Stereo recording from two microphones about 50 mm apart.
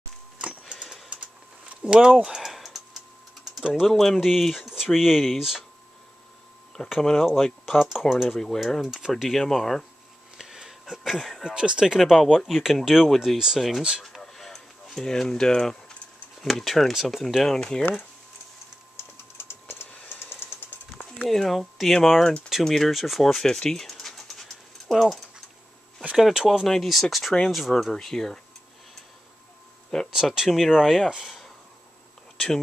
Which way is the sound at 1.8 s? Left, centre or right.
Centre.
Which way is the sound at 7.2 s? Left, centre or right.
Centre.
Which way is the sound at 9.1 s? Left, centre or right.
Centre.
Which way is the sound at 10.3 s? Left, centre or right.
Centre.